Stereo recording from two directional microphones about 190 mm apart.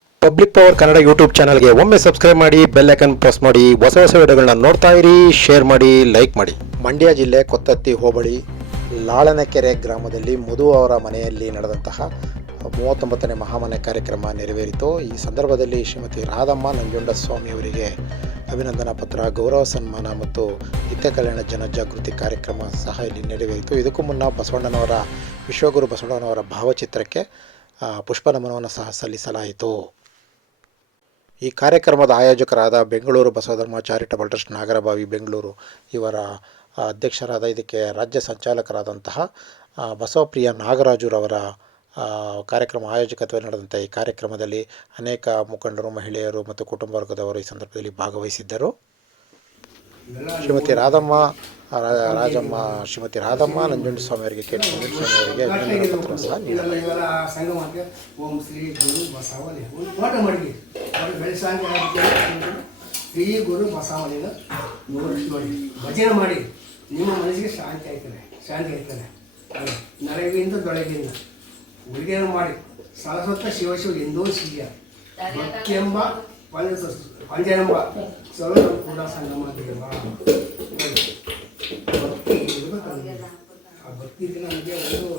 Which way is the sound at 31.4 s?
40° right (ahead or behind).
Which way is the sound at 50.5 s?
35° right (ahead or behind).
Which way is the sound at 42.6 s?
35° right (ahead or behind).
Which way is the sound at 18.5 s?
30° right (ahead or behind).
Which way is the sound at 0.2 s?
50° right (ahead or behind).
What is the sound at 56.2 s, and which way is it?
Speech, 25° right (ahead or behind).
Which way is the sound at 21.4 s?
35° right (ahead or behind).